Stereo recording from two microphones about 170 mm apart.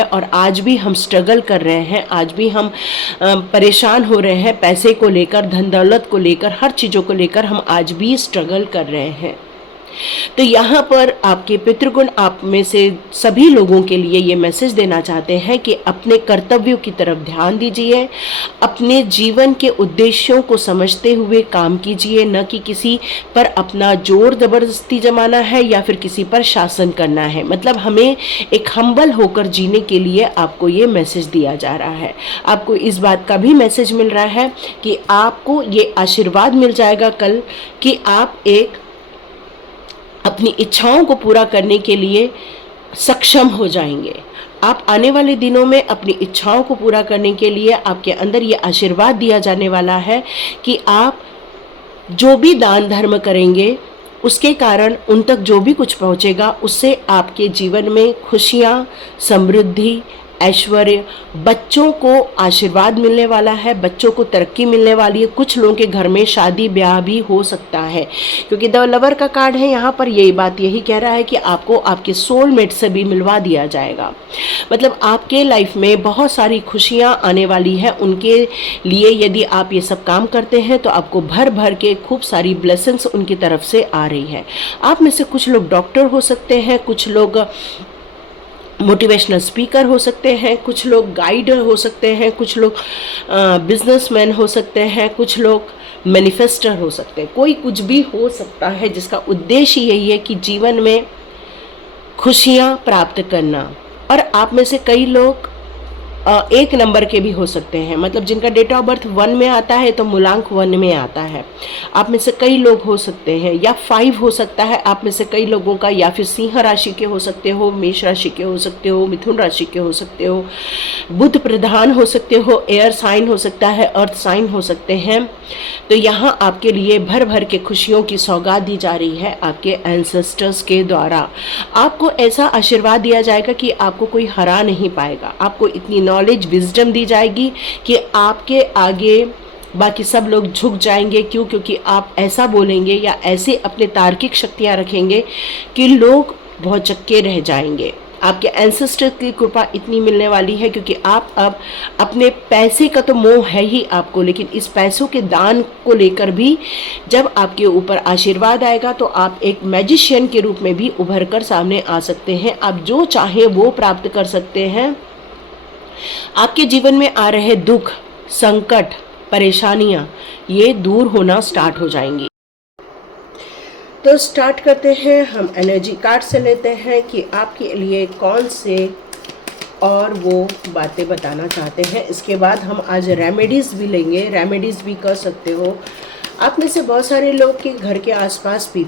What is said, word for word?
और आज भी हम स्ट्रगल कर रहे हैं, आज भी हम परेशान हो रहे हैं पैसे को लेकर, धन दौलत को लेकर, हर चीज़ों को लेकर हम आज भी स्ट्रगल कर रहे हैं। तो यहाँ पर आपके पितृगुण आप में से सभी लोगों के लिए ये मैसेज देना चाहते हैं कि अपने कर्तव्यों की तरफ ध्यान दीजिए, अपने जीवन के उद्देश्यों को समझते हुए काम कीजिए, न कि किसी पर अपना जोर ज़बरदस्ती जमाना है या फिर किसी पर शासन करना है। मतलब हमें एक हम्बल होकर जीने के लिए आपको ये मैसेज दिया जा रहा है। आपको इस बात का भी मैसेज मिल रहा है कि आपको ये आशीर्वाद मिल जाएगा कल कि आप एक अपनी इच्छाओं को पूरा करने के लिए सक्षम हो जाएंगे। आप आने वाले दिनों में अपनी इच्छाओं को पूरा करने के लिए आपके अंदर ये आशीर्वाद दिया जाने वाला है कि आप जो भी दान धर्म करेंगे उसके कारण उन तक जो भी कुछ पहुँचेगा उससे आपके जीवन में खुशियाँ, समृद्धि, ऐश्वर्य, बच्चों को आशीर्वाद मिलने वाला है, बच्चों को तरक्की मिलने वाली है। कुछ लोगों के घर में शादी ब्याह भी हो सकता है, क्योंकि द लवर का कार्ड है यहाँ पर। यही बात यही कह रहा है कि आपको आपके सोलमेट से भी मिलवा दिया जाएगा। मतलब आपके लाइफ में बहुत सारी खुशियाँ आने वाली है। उनके लिए यदि आप ये सब काम करते हैं तो आपको भर भर के खूब सारी ब्लेसिंग्स उनकी तरफ से आ रही है। आप में से कुछ लोग डॉक्टर हो सकते हैं, कुछ लोग मोटिवेशनल स्पीकर हो सकते हैं, कुछ लोग गाइड हो सकते हैं, कुछ लोग बिजनेसमैन हो सकते हैं, कुछ लोग मैनिफेस्टर हो सकते हैं। कोई कुछ भी हो सकता है जिसका उद्देश्य यही है कि जीवन में खुशियाँ प्राप्त करना। और आप में से कई लोग एक नंबर के भी हो सकते हैं, मतलब जिनका डेट ऑफ बर्थ वन में आता है तो मूलांक वन में आता है। आप में से कई लोग हो सकते हैं, या फाइव हो सकता है आप में से कई लोगों का, या फिर सिंह राशि के हो सकते हो, मेष राशि के हो सकते हो, मिथुन राशि के हो सकते हो, बुध प्रधान हो सकते हो, एयर साइन हो सकता है, अर्थ साइन हो सकते हैं। तो यहाँ आपके लिए भर भर के खुशियों की सौगात दी जा रही है आपके एंसेस्टर्स के द्वारा। आपको ऐसा आशीर्वाद दिया जाएगा कि आपको कोई हरा नहीं पाएगा। आपको इतनी नॉलेज, विजडम दी जाएगी कि आपके आगे बाकी सब लोग झुक जाएंगे। क्यों? क्योंकि आप ऐसा बोलेंगे या ऐसे अपने तार्किक शक्तियाँ रखेंगे कि लोग बहुत चक्के रह जाएंगे। आपके एंसेस्टर की कृपा इतनी मिलने वाली है क्योंकि आप अब अपने पैसे का तो मोह है ही आपको, लेकिन इस पैसों के दान को लेकर भी जब आपके ऊपर आशीर्वाद आएगा तो आप एक मैजिशियन के रूप में भी उभर कर सामने आ सकते हैं। आप जो चाहें वो प्राप्त कर सकते हैं। आपके जीवन में आ रहे दुख, संकट, परेशानियां ये दूर होना स्टार्ट हो जाएंगी। तो स्टार्ट करते हैं, हम एनर्जी कार्ड से लेते हैं कि आपके लिए कौन से और वो बातें बताना चाहते हैं। इसके बाद हम आज रेमेडीज़ भी लेंगे, रेमेडीज़ भी कर सकते हो। आप में से बहुत सारे लोग के घर के आसपास पीपल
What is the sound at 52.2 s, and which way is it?
Speech, 40° left (ahead or behind).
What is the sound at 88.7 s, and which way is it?
Speech, 45° left (ahead or behind).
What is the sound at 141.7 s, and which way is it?
A woman's voice, 40° left (ahead or behind).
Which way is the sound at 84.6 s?
35° left (ahead or behind).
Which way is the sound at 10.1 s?
35° left (ahead or behind).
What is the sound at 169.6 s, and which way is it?
Speech, 45° left (ahead or behind).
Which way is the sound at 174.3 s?
70° left (ahead or behind).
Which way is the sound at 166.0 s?
30° left (ahead or behind).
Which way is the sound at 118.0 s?
45° left (ahead or behind).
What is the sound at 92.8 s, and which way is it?
A woman's voice, 40° left (ahead or behind).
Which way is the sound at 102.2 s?
40° left (ahead or behind).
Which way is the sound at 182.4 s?
75° left (ahead or behind).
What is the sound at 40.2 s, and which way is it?
Speech, 45° left (ahead or behind).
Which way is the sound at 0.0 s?
40° left (ahead or behind).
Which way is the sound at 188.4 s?
80° left.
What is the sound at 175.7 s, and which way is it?
A woman's voice, 90° left.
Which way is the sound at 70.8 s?
20° left (ahead or behind).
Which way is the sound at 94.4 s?
40° left (ahead or behind).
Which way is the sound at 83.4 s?
50° left (ahead or behind).